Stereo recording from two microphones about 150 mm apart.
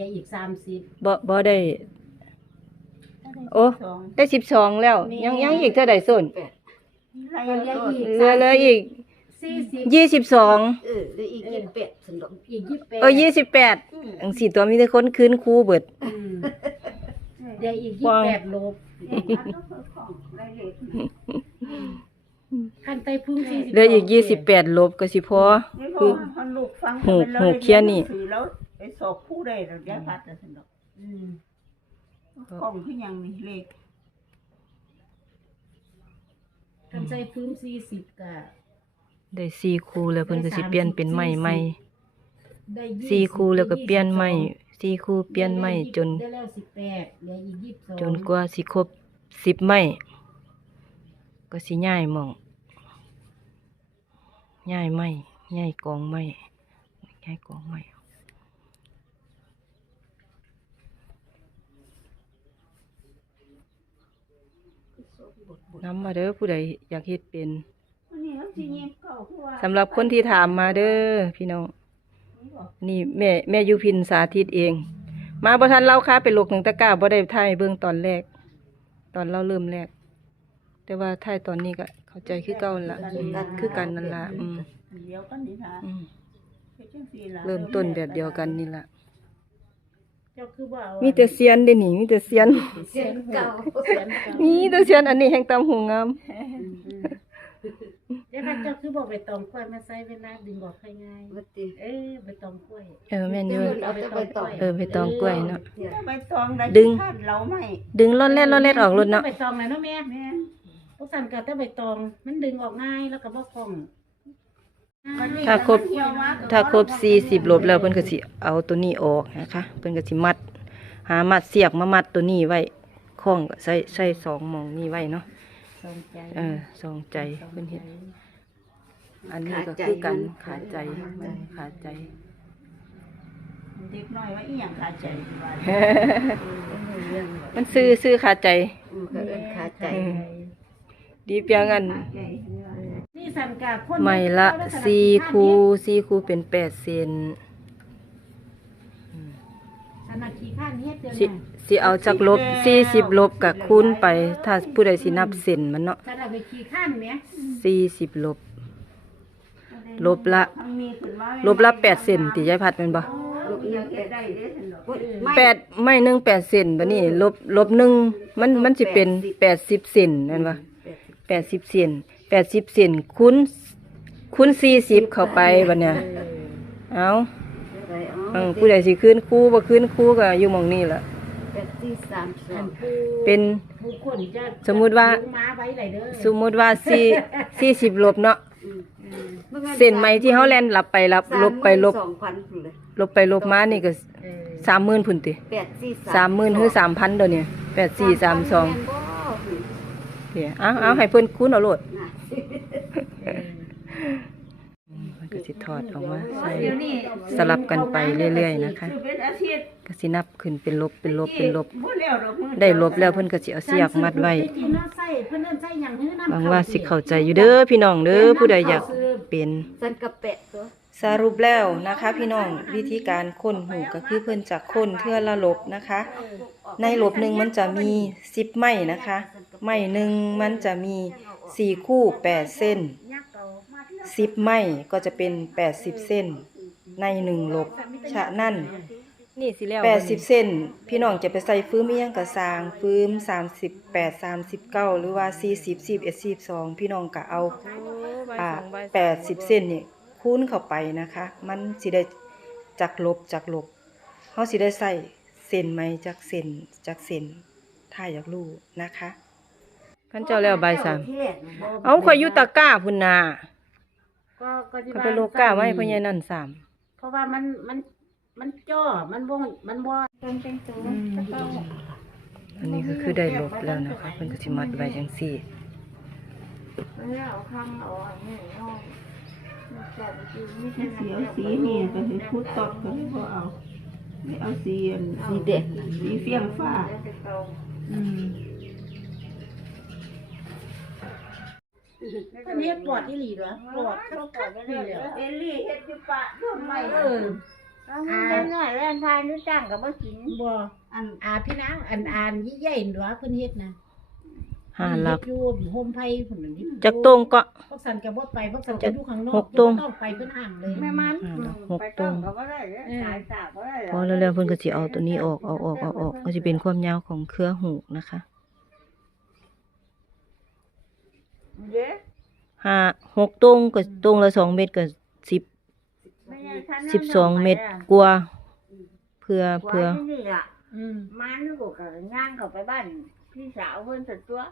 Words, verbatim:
อีกสามสิบบ่บ่ได้โอ้ได้สิบสองแล้วยังยังอีกเท่าใดส่วนเหลือเหลืออีกยี่สิบสองเออเหลืออีกยี่สิบแปดสันดอกอีกยี่สิบแปดเออยี่สิบแปดอังสี่ตัวมีแต่คนคืนครูเบิดเดี๋ยวอีกยี่สิบแปดลบคันไตพึ่งเหลืออีกยี่สิบแปดลบก็สิพอคือหูหูเคียนี่แล้วไปสอบผู้ใดเราได้พัดแต่สันดอกของที่ยังนี่เลขคันไตพึ่งสี่สิบกะได้สี่คู่แล้วเพิ่นก็สิเปลี่ยนเป็นใหม่ใหม่สี่คู่แล้วก็เปลี่ยนใหม่สี่คู่เปลี่ยนใหม่จนจนกว่าสิครบสิบใหม่ก็สิย้ายหม่องย้ายใหม่ย้ายกองใหม่ย้ายกองใหม่นำมาเด้อผู้ใดอยากเฮ็ดเป็นสำหรับคนที่ถามมาเด้อพี่น้องนี่แม่แม่ยุพินสาธิตเองมาบ่ทันเล่าค้าเป็นลูกหนึ่งตะกร้าบ่ได้ถ่ายเบิ่งตอนแรกตอนเราเริ่มแรกแต่ว่าถ่ายตอนนี้ก็เข้าใจคือเก่าละคือกันนั่นล่ะอืมเริ่มต้นแบบเดียวกันนี่ล่ะมีแต่เสียนเด้นี่มีแต่เสียนเสียนเก่ามีแต่เสียนอันนี้แห่งตามหูงามเดี๋ยวเจ้าคือบอกใบตองกล้วยมาใส่เวลาดึงออกง่ายๆเออใบตองกล้วยเออแม่นอยู่เออใบตองกล้วยเนาะใบตองดึงเราไม่ดึงล่อนแล่นล่อนแล่นออกรถเนาะใบตองไหนเนาะแม่แม่พวกสันกัดแต่ใบตองมันดึงออกง่ายแล้วก็บ่คล่องถ้าครบถ้าครบสี่สิบลบแล้วเพิ่นก็สิเอาตัวนี้ออกนะคะเพิ่นก็สิมัดหามัดเสียกมามัดตัวนี้ไว้คล้องใส่ใส่สองมองนี้ไว้เนาะเออสองใจเพิ่นเฮ็ดอันนี้ก็คือกันขาดใจมันขาดใจเด็กน้อยว่าอีหยังขาดใจมันซื้อซื้อขาดใจขาดใจดีเพียงอันไม่ละสี่คูสี่คูเป็นแปดเซนสิสิเอาจากลบสี่สิบลบกับคูณไปถ้าผู้ใดสินับเซนมันเนาะสี่สิบลบลบละลบละแปดเซนติยายพัดเป็นบ่แปดไม่หนึ่งแปดเซนบะนี่ลบลบหนึ่งมันมันสิเป็นแปดสิบเซนนั่นบ่แปดสิบเซนแปดสิบเซนคูณ คูณสี่สิบเข้าไปบัดเนี่ยเอาเออผู้ใดสิคืนครูบ่คืนครูก็อยู่หม่องนี้ล่ะเป็นสมมุติว่าสมมุติว่าสี่สี่สิบลบเนาะเส้นไหมที่เฮาแล่นหลับไปหลับลบไปลบลบไปลบมานี่ก็สามหมื่นพุ่นติสามหมื่นหรือสามพันเดี๋ยวนี้แปดสี่สามสองเดี๋ยวเอาเอาให้เพิ่นคูณเอาโลดมันก็สิถอดออกมาใส่สลับกันไปเรื่อยๆนะคะก็สินับขึ้นเป็นลบเป็นลบเป็นลบได้ลบแล้วเพิ่นก็สิเอาเสียกมัดไว้หวังว่าสิเข้าใจอยู่เด้อพี่น้องเด้อผู้ใดอยากเป็นสรุปแล้วนะคะพี่น้องวิธีการค้นหูก็คือเพิ่นจะค้นเทื่อละลบนะคะในลบหนึ่งมันจะมีสิบไม้นะคะไม้หนึ่งมันจะมีสี่คู่แปดเส้นสิบไม้ก็จะเป็นแปดสิบเส้นในหนึ่งลบฉะนั้นแปดสิบเส้นพี่น้องจะไปใส่ฟื้มอีหยังก็สร้างฟื้มสามสิบแปด สามสิบเก้าหรือว่าสี่สิบ สี่สิบเอ็ด สี่สิบสองพี่น้องก็เอาอ่าแปดสิบเส้นนี่คูณเข้าไปนะคะมันสิได้จักลบจักลบเฮาสิได้ใส่เส้นไหมจักเส้นจักเส้นถ้าอยากรู้นะคะคันเจ้าแล้วใบสามเอ้าข่อยอยู่ตะกร้าพุ่นน่ะก็ก็สิว่าไปโลก้าไว้พ่อใหญ่นั่นสามเพราะว่ามันมันมันจ่อมันบ่มันบ่ต้องแต่งตัวอันนี้ก็คือได้ลบแล้วนะคะเพิ่นก็สิมัดไว้จังซี่แล้วเอาคำเอาอันนี้เอาสีเอาสีนี่ก็คือพูดตอดก็ไม่พอเอาไม่เอาสีสีเด็ดสีเฟี้ยงฟ้าอืมอันนี้ปอดที่หลีเหรอปอดเขาปอดไม่ได้เลยเอลี่เฮ็ดจุปะทำไมเออเอาหน่อยแล้วทานรู้จังกับบ่กินบ่อันอาพี่นางอันอ่านยี่ใหญ่หรือว่าเพิ่นเฮ็ดนะห้าหลักอยู่โฮมไผ่พุ่นนี่จักตรงก็พวกสันก็บ่ไปพวกสันก็อยู่ข้างนอกต้องไปเพิ่นห่างเลยแม่มันหกตรงก็บ่ได้สายสาบ่ได้พอแล้วๆเพิ่นก็สิเอาตัวนี้ออกเอาออกเอาออกก็สิเป็นความยาวของเครือหูนะคะเด้ห้าหกตรงก็ตรงละสองเมตรก็สิบ สิบสองเมตรกว่าเพื่อเพื่ออืมมันก็ย่างเข้าไปบ้านพี่สาวเพิ่นสัตว์ตัว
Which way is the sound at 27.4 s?
40° left (ahead or behind).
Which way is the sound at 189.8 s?
25° left (ahead or behind).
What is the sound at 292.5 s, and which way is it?
A woman's voice, 80° right.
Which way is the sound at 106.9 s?
50° right (ahead or behind).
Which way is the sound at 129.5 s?
70° right (ahead or behind).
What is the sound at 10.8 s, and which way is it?
A woman's voice, 45° right (ahead or behind).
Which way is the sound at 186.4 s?
5° left (ahead or behind).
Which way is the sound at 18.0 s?
50° left (ahead or behind).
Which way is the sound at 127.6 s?
25° left (ahead or behind).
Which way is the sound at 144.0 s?
15° left (ahead or behind).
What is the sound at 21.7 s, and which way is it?
Speech, 25° left (ahead or behind).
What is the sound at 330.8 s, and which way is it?
Speech, 70° right (ahead or behind).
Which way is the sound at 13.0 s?
20° left (ahead or behind).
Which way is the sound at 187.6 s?
20° left (ahead or behind).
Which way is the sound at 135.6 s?
15° left (ahead or behind).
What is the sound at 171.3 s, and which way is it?
A woman's voice, 10° left (ahead or behind).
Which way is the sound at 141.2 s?
Centre (ahead or behind).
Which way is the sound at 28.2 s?
55° right (ahead or behind).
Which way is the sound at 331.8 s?
55° right (ahead or behind).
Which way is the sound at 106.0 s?
50° right (ahead or behind).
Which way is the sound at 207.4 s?
15° left (ahead or behind).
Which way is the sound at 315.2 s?
15° right (ahead or behind).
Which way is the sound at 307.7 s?
55° right (ahead or behind).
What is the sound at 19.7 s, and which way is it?
Speech, 80° right.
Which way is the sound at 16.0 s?
25° right (ahead or behind).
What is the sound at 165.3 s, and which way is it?
A woman's voice, 30° left (ahead or behind).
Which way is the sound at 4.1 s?
10° left (ahead or behind).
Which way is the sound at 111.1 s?
20° right (ahead or behind).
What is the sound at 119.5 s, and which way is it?
Speech, 5° left (ahead or behind).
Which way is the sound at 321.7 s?
65° right (ahead or behind).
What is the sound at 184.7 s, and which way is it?
A woman's voice, 25° left (ahead or behind).